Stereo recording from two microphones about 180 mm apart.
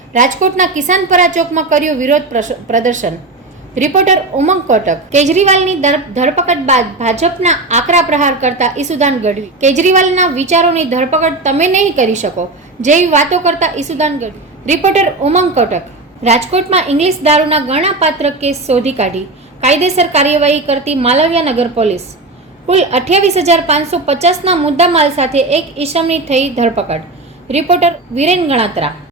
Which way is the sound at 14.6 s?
40° right (ahead or behind).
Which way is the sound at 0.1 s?
45° right (ahead or behind).